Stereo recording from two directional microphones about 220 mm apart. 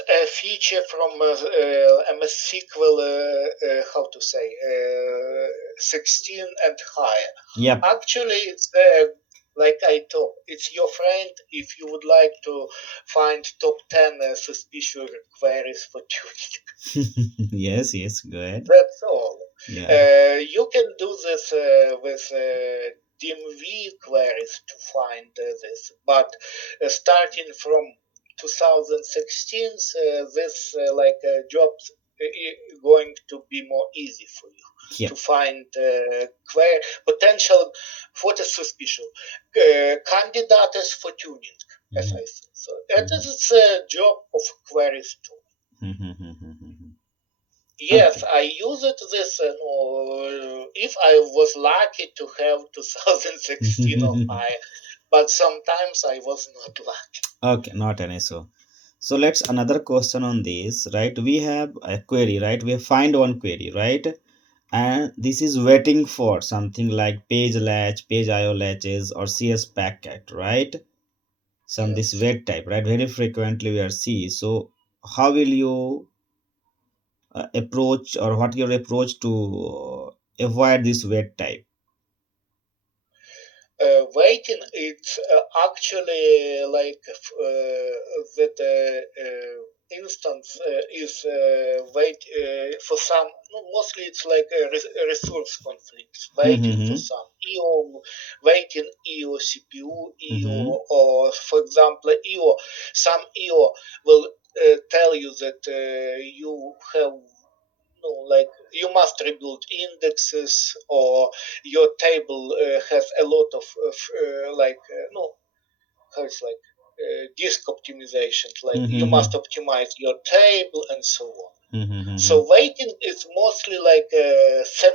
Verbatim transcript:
a feature from uh, uh, M S S Q L, uh, uh, how to say, uh, sixteen and higher. Yep. Actually, it's uh, like I told, it's your friend if you would like to find top ten uh, suspicious queries for tuning. Yes, yes, go ahead. That's all. Yeah. Uh, you can do this uh, with uh, D M V queries to find uh, this, but uh, starting from two thousand sixteen, uh, this uh, like uh, jobs uh, going to be more easy for you. Yeah. To find uh, query, potential, what is suspicious, uh, candidates for tuning, mm-hmm. as I said. So that mm-hmm. is a job of queries too. Mm-hmm. Yes, okay. I used this. Uh, no, if I was lucky to have two thousand sixteen or higher, but sometimes I was not lucky. Okay, not an issue. So let's another question on this, right? We have a query, right? We have find one query, right? And this is waiting for something like page latch, page I O latches, or C S packet, right? Some yes. this wait type, right? Very frequently we are see. So how will you uh, approach, or what your approach to uh, avoid this wait type? Uh, waiting, it's uh, actually like uh, that uh, uh, instance uh, is uh, wait uh, for some, mostly it's like a res- resource conflicts, waiting mm-hmm. for some E O, waiting E O C P U, E O, mm-hmm. or for example, E O, some E O will uh, tell you that uh, you have No, like you must rebuild indexes, or your table uh, has a lot of, of uh, like uh, no, how it's like uh, disk optimization. Like mm-hmm. you must optimize your table and so on. Mm-hmm. So waiting is mostly like a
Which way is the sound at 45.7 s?
15° left (ahead or behind).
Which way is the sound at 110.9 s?
30° right (ahead or behind).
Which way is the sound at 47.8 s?
30° right (ahead or behind).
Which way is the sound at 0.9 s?
30° right (ahead or behind).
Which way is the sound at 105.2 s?
30° right (ahead or behind).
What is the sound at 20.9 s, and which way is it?
Speech, 30° right (ahead or behind).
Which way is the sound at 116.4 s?
40° right (ahead or behind).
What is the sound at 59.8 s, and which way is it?
Speech, 35° right (ahead or behind).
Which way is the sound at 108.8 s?
30° right (ahead or behind).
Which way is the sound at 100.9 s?
30° right (ahead or behind).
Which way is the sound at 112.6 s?
30° right (ahead or behind).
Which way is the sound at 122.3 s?
30° right (ahead or behind).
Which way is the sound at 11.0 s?
30° right (ahead or behind).